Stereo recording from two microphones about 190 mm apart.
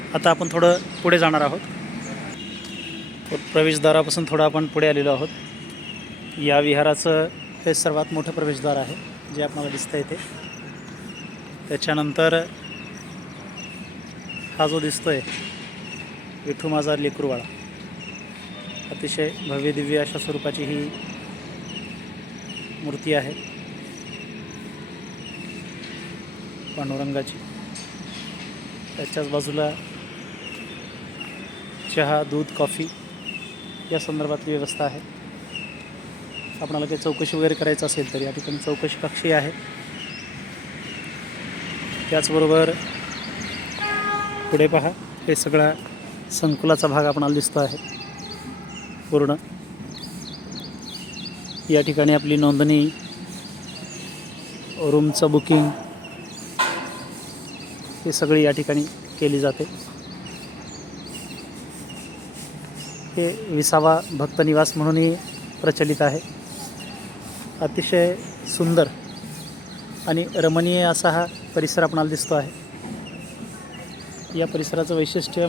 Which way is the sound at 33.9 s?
20° left (ahead or behind).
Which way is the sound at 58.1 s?
15° left (ahead or behind).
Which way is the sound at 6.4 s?
10° left (ahead or behind).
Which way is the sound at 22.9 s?
15° left (ahead or behind).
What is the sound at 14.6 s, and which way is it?
Speech, 10° left (ahead or behind).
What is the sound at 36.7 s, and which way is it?
Speech, 15° left (ahead or behind).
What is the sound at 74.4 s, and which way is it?
Speech, 30° left (ahead or behind).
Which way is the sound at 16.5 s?
15° left (ahead or behind).